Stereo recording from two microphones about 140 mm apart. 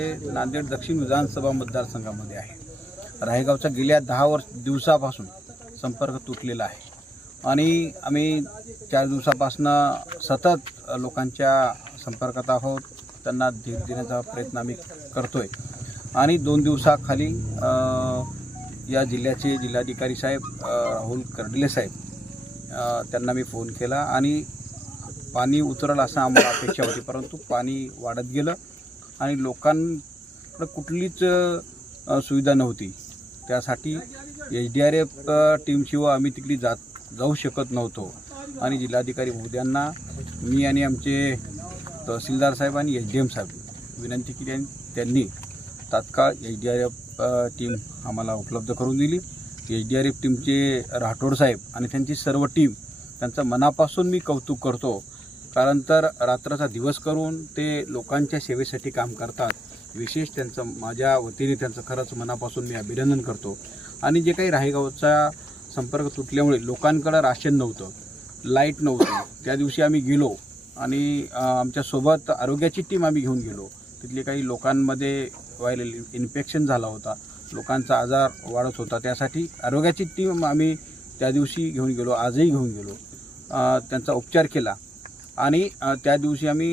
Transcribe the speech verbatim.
नांदेड दक्षिण विधानसभा मतदारसंघामध्ये आहे. राहेगावचा गेल्या दहा वर्ष दिवसापासून संपर्क तुटलेला आहे आणि आम्ही चार दिवसापासून सतत लोकांच्या संपर्कात आहोत. त्यांना धीर देण्याचा प्रयत्न आम्ही करतोय आणि दोन दिवसाखाली या जिल्ह्याचे जिल्हाधिकारी साहेब राहुल कर्डिले साहेब त्यांना मी फोन केला आणि पाणी उतरल असं आम्हाला अपेक्षा होती, परंतु पाणी वाढत गेलं आणि लोकांकडे कुठलीच सुविधा नव्हती. त्यासाठी एच डी आर एफ टीमशिवाय आम्ही तिकडे जात जाऊ शकत नव्हतो आणि जिल्हाधिकारी महोदयांना मी आणि आमचे तहसीलदार साहेब आणि एच डी एम साहेब विनंती केली आणि त्यांनी तात्काळ H D R F team आम्हाला उपलब्ध करून दिली. एच डी आर एफ टीमचे राठोड साहेब आणि त्यांची सर्व टीम त्यांचं मनापासून मी कौतुक करतो, कारण तर रात्राचा दिवस करून ते लोकांच्या सेवेसाठी काम करतात. विशेष त्यांचं माझ्या वतीने त्यांचं खरंच मनापासून मी अभिनंदन करतो. आणि जे काही राहेगावचा संपर्क तुटल्यामुळे लोकांकडं राशन नव्हतं, लाईट नव्हतं, त्या दिवशी आम्ही गेलो आणि आमच्यासोबत आरोग्याची टीम आम्ही घेऊन गेलो. तिथले काही लोकांमध्ये व्हायरल इन्फेक्शन झाला होता, लोकांचा आजार वाढत होता, त्यासाठी आरोग्याची टीम आम्ही त्या दिवशी घेऊन गेलो, आजही घेऊन गेलो, त्यांचा उपचार केला आणि त्या दिवशी आम्ही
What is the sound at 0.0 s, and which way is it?
Speech, 10° left (ahead or behind).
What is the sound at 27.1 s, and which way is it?
Speech, 10° left (ahead or behind).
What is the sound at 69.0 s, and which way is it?
Speech, 5° right (ahead or behind).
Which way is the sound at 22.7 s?
10° left (ahead or behind).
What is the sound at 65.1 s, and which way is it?
Cricket, 5° left (ahead or behind).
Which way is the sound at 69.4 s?
5° left (ahead or behind).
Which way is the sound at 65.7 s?
5° left (ahead or behind).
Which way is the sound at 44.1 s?
10° left (ahead or behind).